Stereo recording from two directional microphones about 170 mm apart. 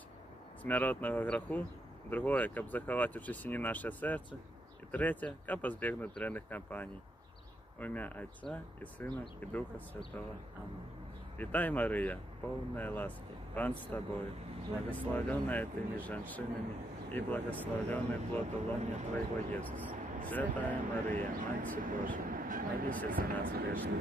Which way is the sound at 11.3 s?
10° left (ahead or behind).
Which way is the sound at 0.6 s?
10° left (ahead or behind).